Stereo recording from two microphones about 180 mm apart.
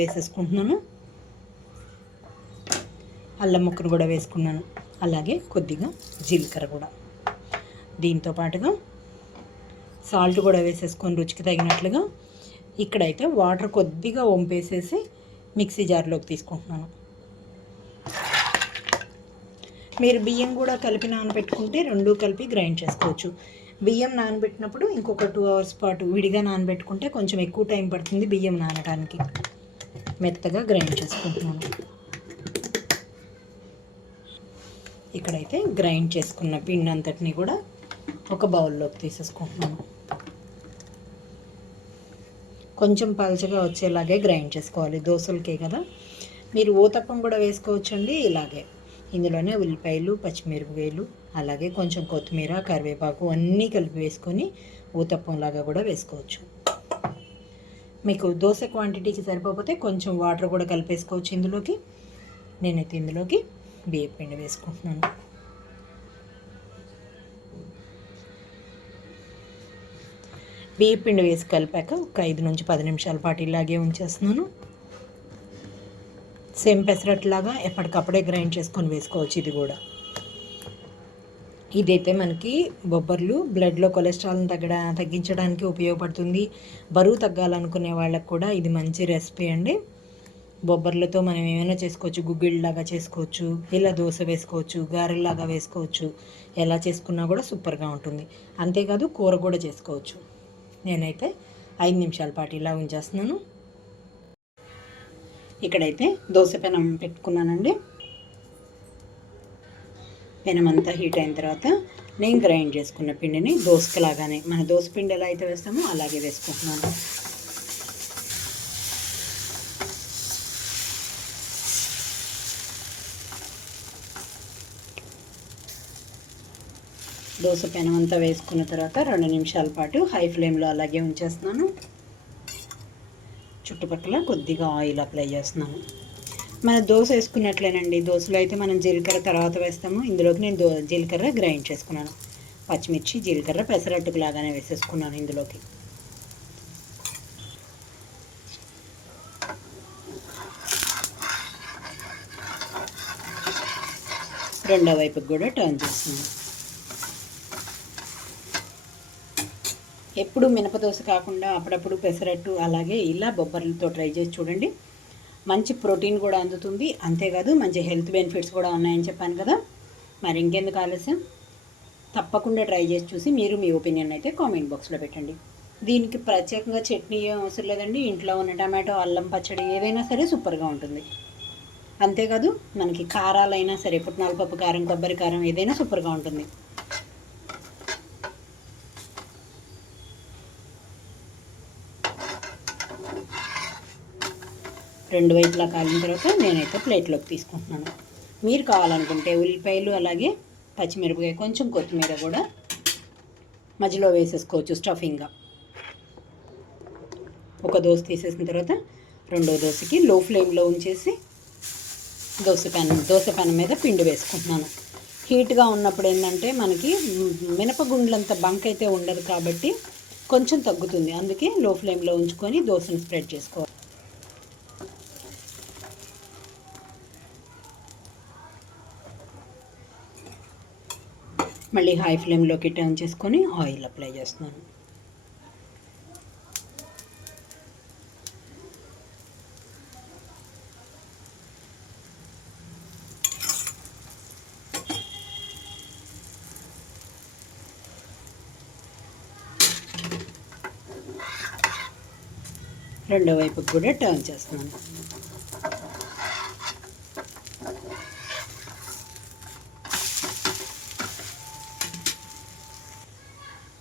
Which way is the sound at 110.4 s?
45° left (ahead or behind).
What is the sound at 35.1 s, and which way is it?
Speech, 45° left (ahead or behind).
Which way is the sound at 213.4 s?
35° left (ahead or behind).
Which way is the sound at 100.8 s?
45° left (ahead or behind).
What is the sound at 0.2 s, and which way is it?
Speech, 35° left (ahead or behind).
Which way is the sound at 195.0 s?
35° left (ahead or behind).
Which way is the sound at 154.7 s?
40° left (ahead or behind).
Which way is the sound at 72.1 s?
40° left (ahead or behind).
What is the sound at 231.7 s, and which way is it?
A woman's voice, 45° left (ahead or behind).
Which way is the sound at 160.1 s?
30° left (ahead or behind).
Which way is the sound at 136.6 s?
45° left (ahead or behind).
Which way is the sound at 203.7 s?
35° left (ahead or behind).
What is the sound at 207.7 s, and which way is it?
A woman's voice, 45° left (ahead or behind).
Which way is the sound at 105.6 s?
45° left (ahead or behind).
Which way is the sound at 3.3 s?
45° left (ahead or behind).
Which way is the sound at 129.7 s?
50° left (ahead or behind).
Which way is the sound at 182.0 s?
40° left (ahead or behind).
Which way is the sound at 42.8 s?
40° left (ahead or behind).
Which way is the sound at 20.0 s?
40° left (ahead or behind).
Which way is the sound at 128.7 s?
25° left (ahead or behind).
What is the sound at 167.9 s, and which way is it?
A woman's voice, 35° left (ahead or behind).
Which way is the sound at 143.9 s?
40° left (ahead or behind).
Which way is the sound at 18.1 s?
10° right (ahead or behind).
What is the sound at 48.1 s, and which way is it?
A woman's voice, 45° left (ahead or behind).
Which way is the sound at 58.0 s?
40° left (ahead or behind).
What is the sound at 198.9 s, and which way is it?
A woman's voice, 45° left (ahead or behind).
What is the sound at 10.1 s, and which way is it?
Speech, 40° left (ahead or behind).